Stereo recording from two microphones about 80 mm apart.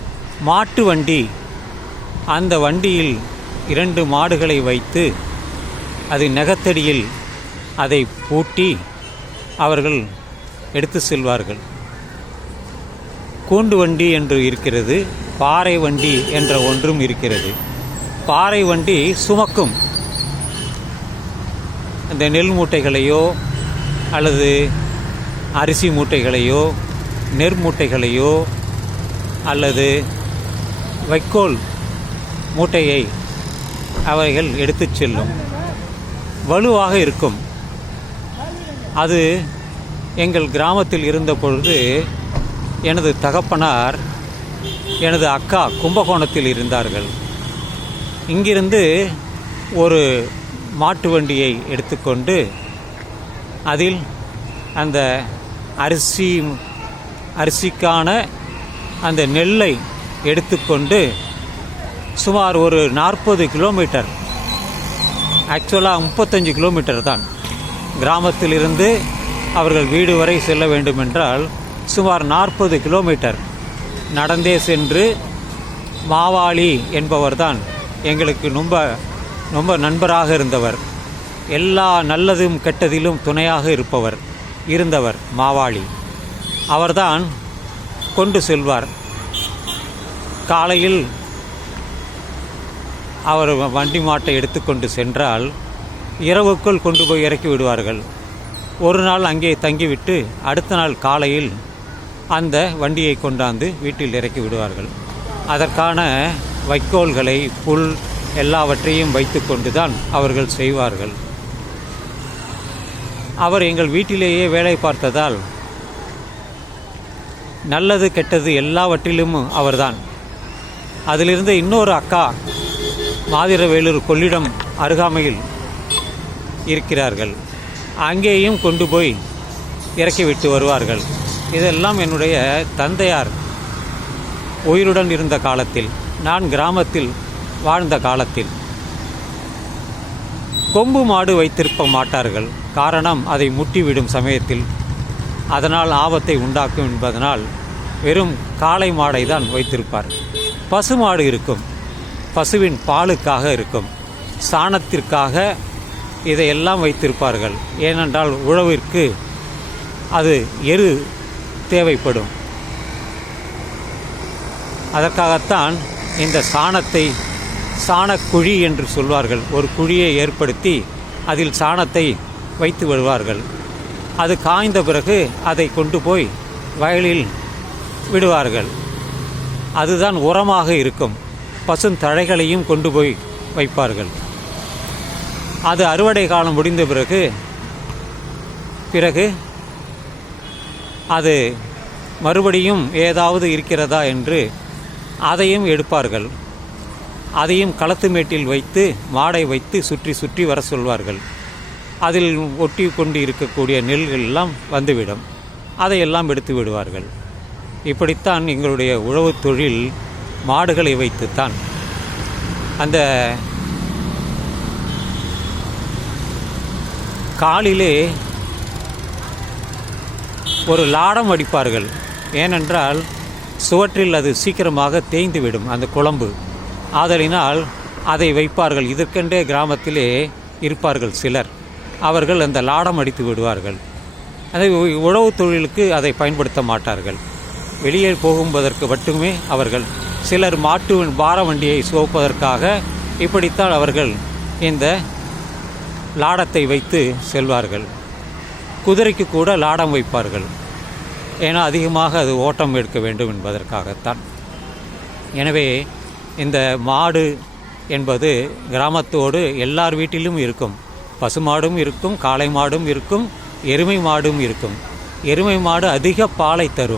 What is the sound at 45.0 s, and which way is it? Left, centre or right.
Speech, centre.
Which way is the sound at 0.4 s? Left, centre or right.
Centre.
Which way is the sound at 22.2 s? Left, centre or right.
Centre.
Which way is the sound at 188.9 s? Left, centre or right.
Centre.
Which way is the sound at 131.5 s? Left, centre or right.
Right.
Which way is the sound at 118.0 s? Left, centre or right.
Centre.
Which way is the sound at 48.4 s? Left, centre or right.
Centre.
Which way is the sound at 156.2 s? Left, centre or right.
Centre.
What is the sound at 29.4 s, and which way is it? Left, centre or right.
Speech, centre.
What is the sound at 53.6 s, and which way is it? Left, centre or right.
Speech, centre.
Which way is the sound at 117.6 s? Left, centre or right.
Centre.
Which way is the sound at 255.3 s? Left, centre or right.
Centre.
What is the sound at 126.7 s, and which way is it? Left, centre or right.
Speech, centre.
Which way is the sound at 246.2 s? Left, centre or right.
Centre.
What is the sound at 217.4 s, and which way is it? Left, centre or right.
Speech, centre.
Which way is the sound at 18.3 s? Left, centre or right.
Centre.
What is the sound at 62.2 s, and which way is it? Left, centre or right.
Speech, centre.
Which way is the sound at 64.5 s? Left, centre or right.
Right.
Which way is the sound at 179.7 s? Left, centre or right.
Centre.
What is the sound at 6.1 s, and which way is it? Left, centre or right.
Speech, centre.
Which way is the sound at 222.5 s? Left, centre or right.
Centre.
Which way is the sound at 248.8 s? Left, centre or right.
Centre.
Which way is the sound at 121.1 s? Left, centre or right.
Centre.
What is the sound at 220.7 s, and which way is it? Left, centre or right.
Speech, centre.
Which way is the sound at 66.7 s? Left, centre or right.
Centre.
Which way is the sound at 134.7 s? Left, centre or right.
Centre.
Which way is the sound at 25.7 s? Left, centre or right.
Centre.